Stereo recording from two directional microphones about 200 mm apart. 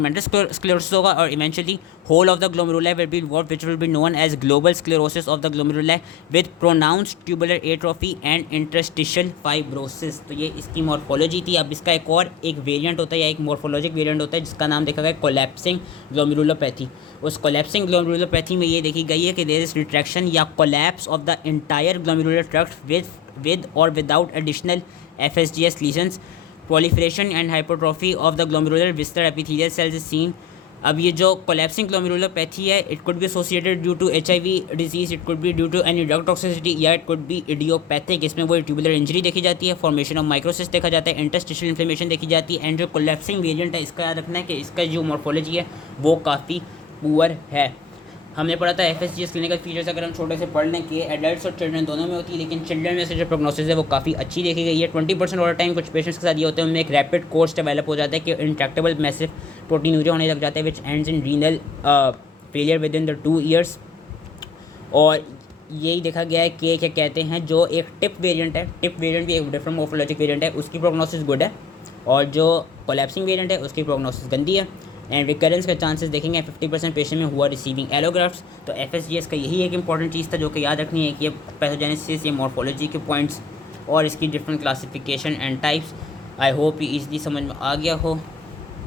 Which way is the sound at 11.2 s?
30° left (ahead or behind).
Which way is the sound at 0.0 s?
55° left (ahead or behind).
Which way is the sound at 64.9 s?
15° left (ahead or behind).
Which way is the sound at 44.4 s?
5° left (ahead or behind).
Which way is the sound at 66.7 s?
15° left (ahead or behind).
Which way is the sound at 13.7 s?
15° left (ahead or behind).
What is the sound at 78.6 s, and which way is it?
Speech, 10° left (ahead or behind).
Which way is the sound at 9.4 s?
35° left (ahead or behind).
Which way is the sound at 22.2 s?
50° left (ahead or behind).